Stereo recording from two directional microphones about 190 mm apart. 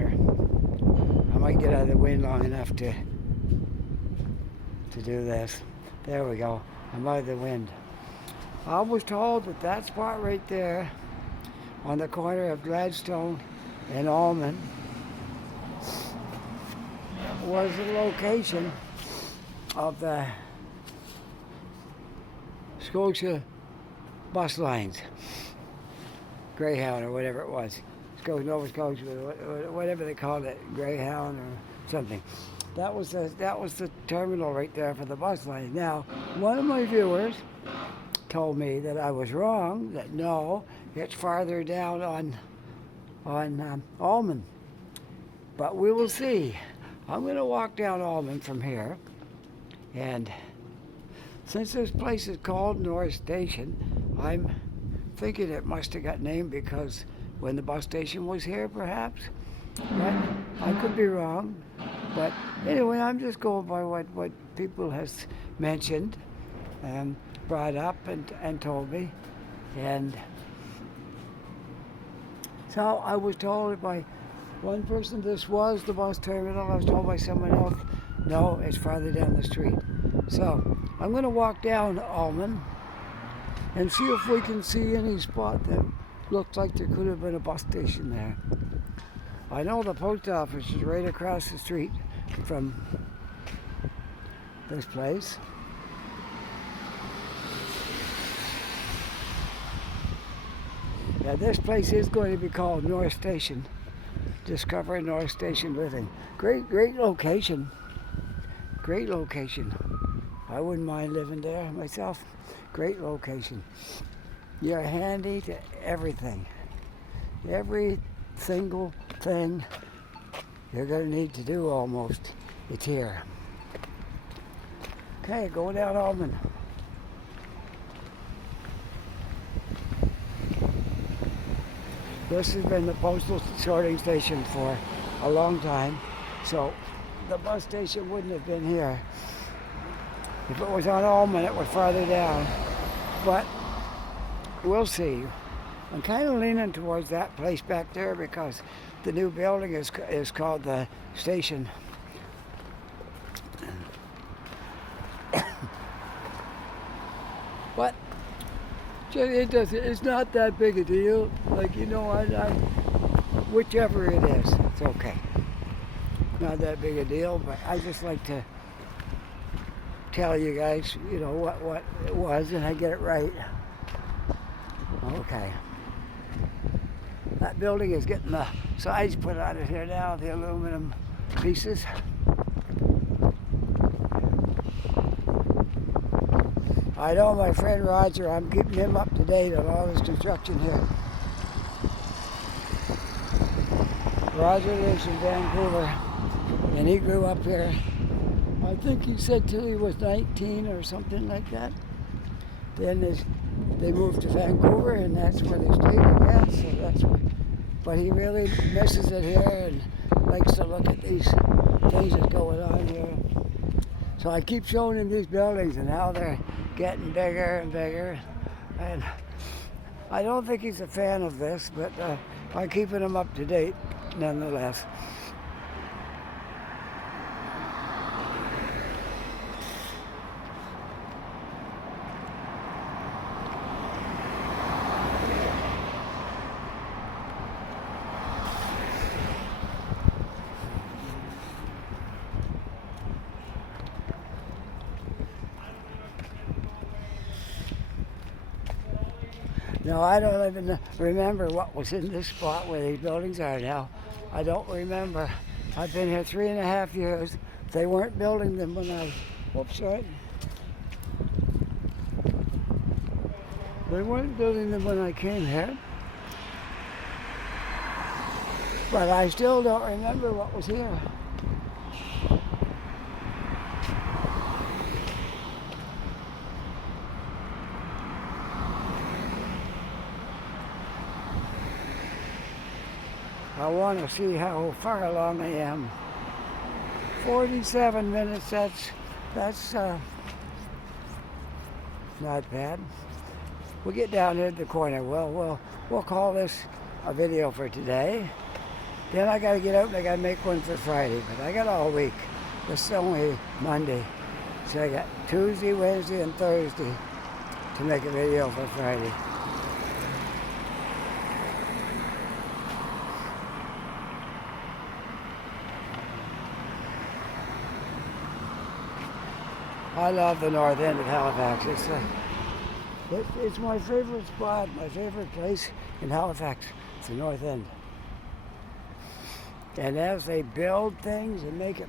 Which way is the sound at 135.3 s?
25° left (ahead or behind).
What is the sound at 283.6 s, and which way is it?
Speech, 10° right (ahead or behind).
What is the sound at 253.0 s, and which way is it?
Speech, centre (ahead or behind).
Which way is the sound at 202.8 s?
20° left (ahead or behind).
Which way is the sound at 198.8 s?
20° left (ahead or behind).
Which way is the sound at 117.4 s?
15° left (ahead or behind).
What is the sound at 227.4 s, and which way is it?
Vehicle, 15° right (ahead or behind).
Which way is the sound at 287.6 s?
10° left (ahead or behind).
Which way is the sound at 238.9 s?
60° right (ahead or behind).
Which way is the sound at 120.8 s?
15° left (ahead or behind).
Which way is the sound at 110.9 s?
25° left (ahead or behind).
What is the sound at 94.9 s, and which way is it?
Speech, 20° left (ahead or behind).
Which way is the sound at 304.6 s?
10° left (ahead or behind).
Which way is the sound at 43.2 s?
10° left (ahead or behind).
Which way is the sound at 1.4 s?
Centre (ahead or behind).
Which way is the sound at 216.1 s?
Centre (ahead or behind).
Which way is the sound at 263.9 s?
10° left (ahead or behind).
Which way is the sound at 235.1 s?
55° right (ahead or behind).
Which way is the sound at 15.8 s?
20° left (ahead or behind).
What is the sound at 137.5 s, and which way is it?
Speech, 15° left (ahead or behind).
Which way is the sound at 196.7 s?
30° left (ahead or behind).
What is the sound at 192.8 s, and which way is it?
Vehicle, 55° left (ahead or behind).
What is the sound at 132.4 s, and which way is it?
Speech, 15° left (ahead or behind).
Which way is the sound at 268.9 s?
15° left (ahead or behind).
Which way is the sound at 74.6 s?
20° left (ahead or behind).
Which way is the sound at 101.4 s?
15° left (ahead or behind).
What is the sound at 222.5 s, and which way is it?
Speech, centre (ahead or behind).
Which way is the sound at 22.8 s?
Centre (ahead or behind).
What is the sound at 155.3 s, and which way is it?
Cough, 10° right (ahead or behind).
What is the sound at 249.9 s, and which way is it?
Speech, 15° left (ahead or behind).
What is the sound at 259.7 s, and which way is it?
Speech, 35° left (ahead or behind).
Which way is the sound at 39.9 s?
Centre (ahead or behind).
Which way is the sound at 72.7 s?
15° left (ahead or behind).